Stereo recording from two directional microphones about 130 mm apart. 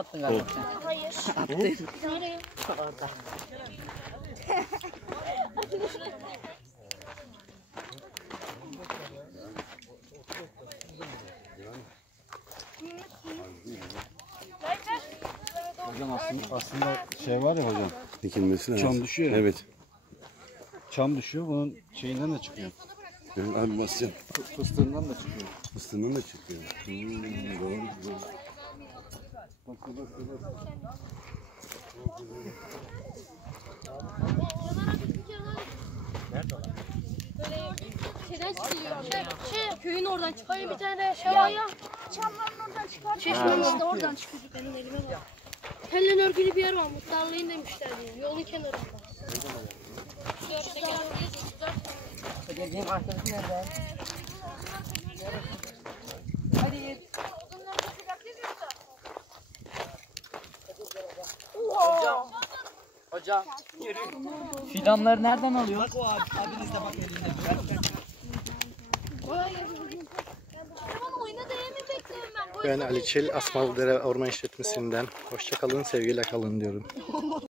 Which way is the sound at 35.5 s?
5° left (ahead or behind).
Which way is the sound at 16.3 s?
60° left (ahead or behind).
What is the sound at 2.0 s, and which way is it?
Speech, 45° right (ahead or behind).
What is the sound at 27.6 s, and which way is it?
Speech, 85° right.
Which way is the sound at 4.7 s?
45° right (ahead or behind).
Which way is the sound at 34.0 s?
10° left (ahead or behind).